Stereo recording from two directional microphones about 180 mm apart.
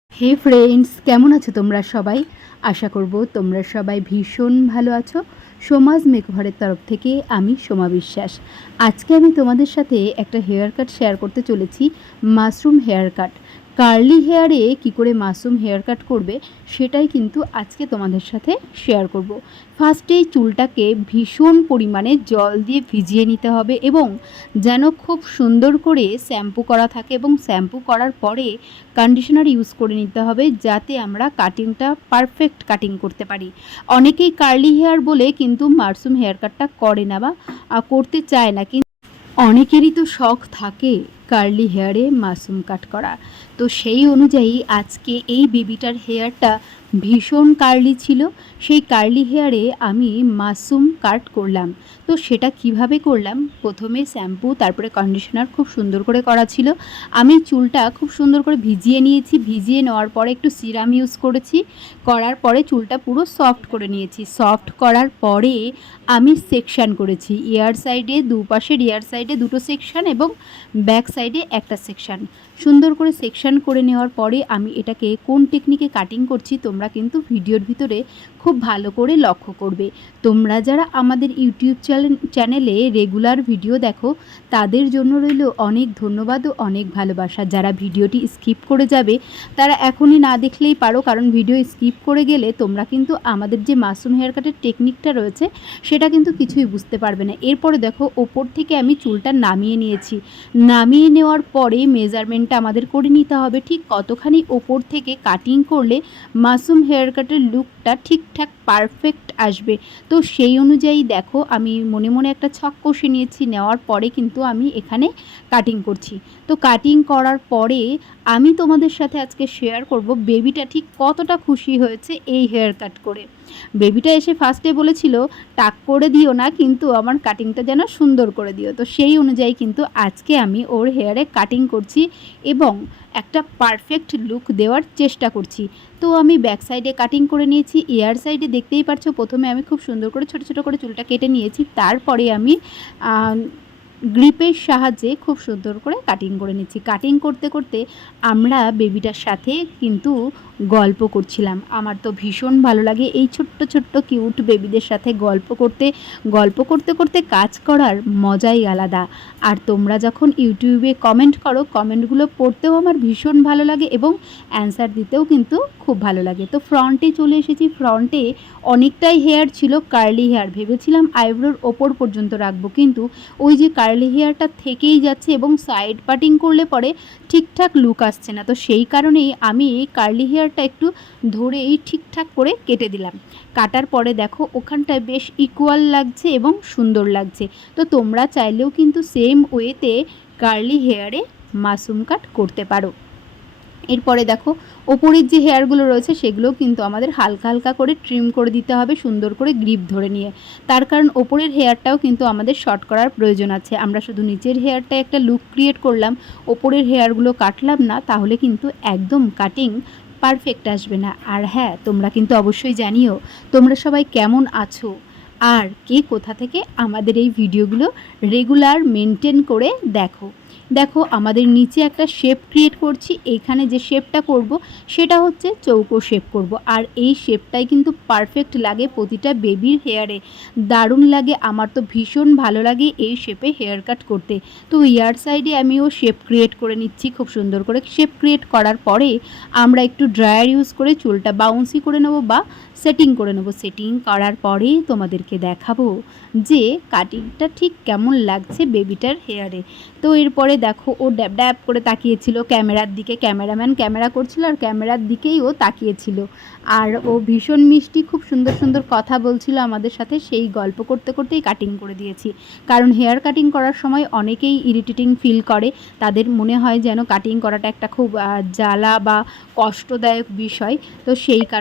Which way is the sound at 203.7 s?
35° left (ahead or behind).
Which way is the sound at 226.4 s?
30° left (ahead or behind).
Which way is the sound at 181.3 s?
25° left (ahead or behind).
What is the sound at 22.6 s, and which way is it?
Speech, 35° left (ahead or behind).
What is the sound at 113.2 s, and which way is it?
Speech, 30° left (ahead or behind).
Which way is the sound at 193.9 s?
20° left (ahead or behind).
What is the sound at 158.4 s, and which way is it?
Speech, 30° left (ahead or behind).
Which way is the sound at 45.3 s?
30° left (ahead or behind).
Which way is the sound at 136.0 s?
25° left (ahead or behind).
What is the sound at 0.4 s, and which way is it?
A woman's voice, 25° left (ahead or behind).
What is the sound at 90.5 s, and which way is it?
A woman's voice, 25° left (ahead or behind).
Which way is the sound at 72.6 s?
20° left (ahead or behind).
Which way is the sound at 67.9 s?
30° left (ahead or behind).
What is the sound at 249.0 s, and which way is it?
Speech, 35° left (ahead or behind).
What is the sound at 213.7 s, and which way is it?
Speech, 20° left (ahead or behind).